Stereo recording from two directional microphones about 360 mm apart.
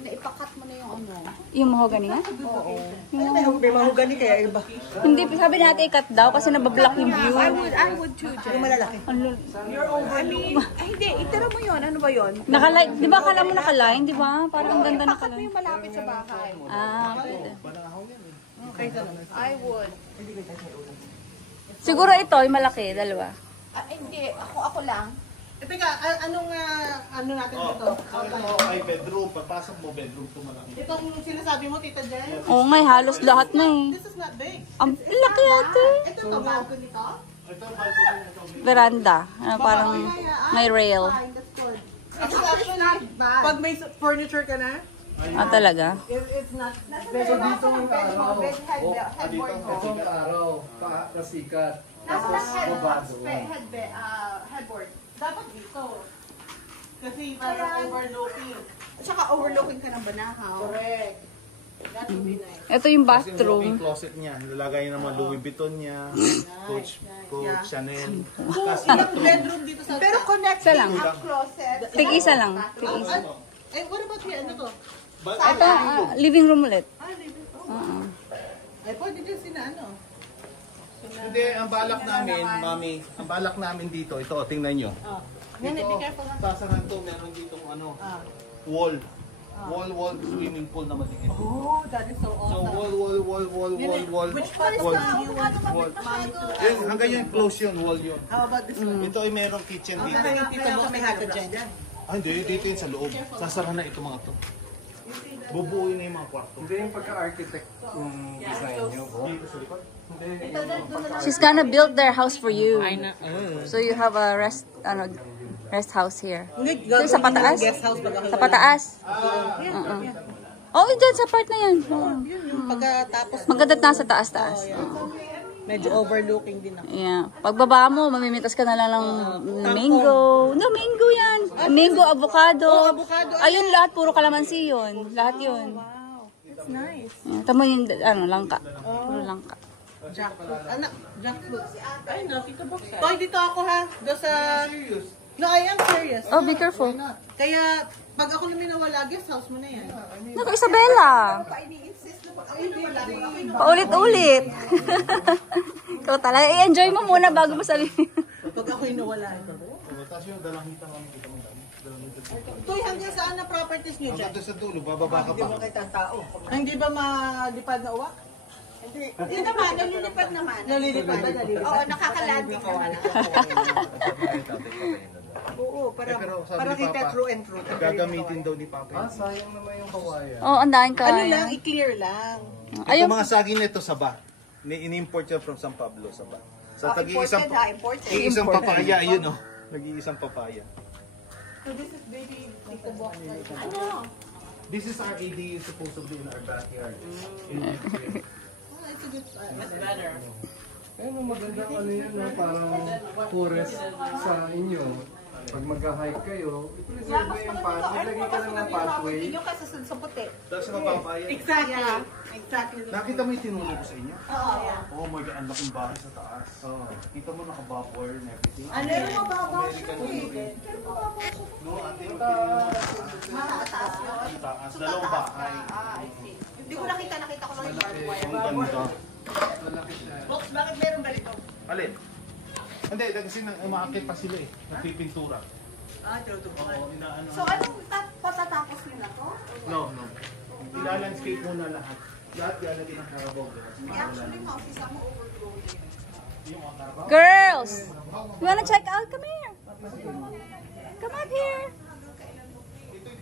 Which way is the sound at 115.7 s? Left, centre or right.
Centre.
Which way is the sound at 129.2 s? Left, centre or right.
Left.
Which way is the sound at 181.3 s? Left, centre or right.
Left.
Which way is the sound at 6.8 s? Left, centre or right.
Centre.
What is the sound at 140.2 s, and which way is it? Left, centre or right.
A woman's voice, left.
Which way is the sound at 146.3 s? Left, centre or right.
Centre.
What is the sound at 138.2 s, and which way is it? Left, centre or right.
A woman's voice, centre.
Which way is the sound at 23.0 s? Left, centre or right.
Centre.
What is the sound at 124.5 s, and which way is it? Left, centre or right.
A woman's voice, left.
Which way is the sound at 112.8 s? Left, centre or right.
Left.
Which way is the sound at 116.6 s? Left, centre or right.
Left.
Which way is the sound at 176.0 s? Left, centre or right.
Left.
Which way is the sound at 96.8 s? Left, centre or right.
Left.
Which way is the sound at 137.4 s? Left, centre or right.
Centre.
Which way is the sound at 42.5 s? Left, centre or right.
Right.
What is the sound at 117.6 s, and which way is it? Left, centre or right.
A woman's voice, left.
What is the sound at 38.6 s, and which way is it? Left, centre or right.
A woman's voice, centre.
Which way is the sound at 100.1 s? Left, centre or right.
Right.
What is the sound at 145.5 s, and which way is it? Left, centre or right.
Speech, centre.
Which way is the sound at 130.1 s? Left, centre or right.
Centre.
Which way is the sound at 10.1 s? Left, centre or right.
Left.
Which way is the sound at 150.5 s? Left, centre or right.
Centre.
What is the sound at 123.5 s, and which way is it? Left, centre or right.
A woman's voice, centre.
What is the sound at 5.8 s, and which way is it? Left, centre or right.
A woman's voice, left.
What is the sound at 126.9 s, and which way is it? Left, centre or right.
A woman's voice, centre.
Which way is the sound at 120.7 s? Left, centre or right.
Centre.